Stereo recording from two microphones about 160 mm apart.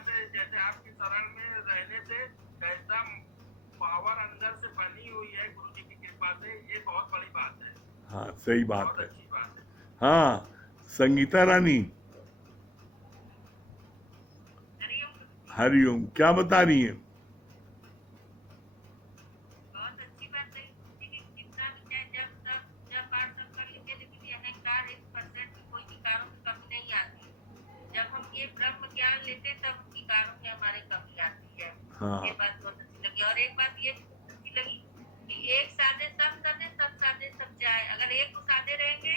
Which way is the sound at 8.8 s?
60° left (ahead or behind).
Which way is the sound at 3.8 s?
65° left (ahead or behind).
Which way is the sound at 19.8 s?
65° left (ahead or behind).